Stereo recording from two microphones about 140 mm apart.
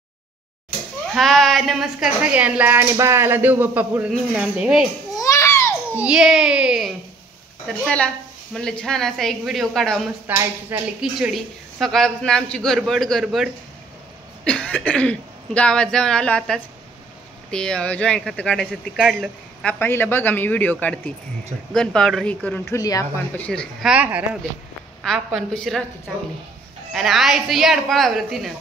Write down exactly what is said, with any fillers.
हा नमस्कार सगळ्यांना. आणि बाळाला देव बाप्पा पुढे नेऊन आणले होय. ये तर चला म्हणलं छान असा एक व्हिडिओ काढावा मस्त. आईची चालली खिचडी. सकाळपासून आमची गडबड गडबड गावात जाऊन आलो आताच. ते जॉईंट खातं काढायचं ते काढलं. आपा हिला बघा मी व्हिडिओ काढते. गन पावडर ही करून ठेवली आपण पशी. हा हा राहू दे आपण पशी राहते चांगली. आणि आईचं याड पळावलं तिनं.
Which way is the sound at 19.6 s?
15° left (ahead or behind).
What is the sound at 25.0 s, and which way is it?
A woman's voice, centre (ahead or behind).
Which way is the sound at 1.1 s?
Centre (ahead or behind).